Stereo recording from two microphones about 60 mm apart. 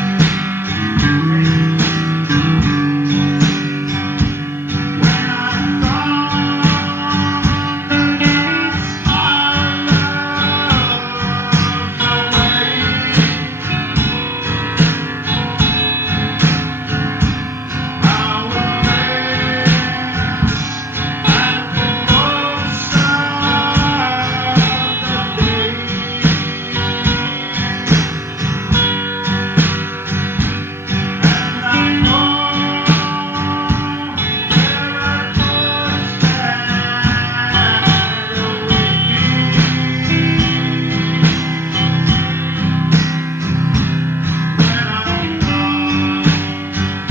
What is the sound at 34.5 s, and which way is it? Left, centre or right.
Music, right.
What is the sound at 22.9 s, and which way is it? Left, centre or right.
Music, right.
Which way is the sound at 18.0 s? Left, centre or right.
Right.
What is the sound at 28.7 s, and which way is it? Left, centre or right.
Music, right.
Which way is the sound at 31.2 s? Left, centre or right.
Right.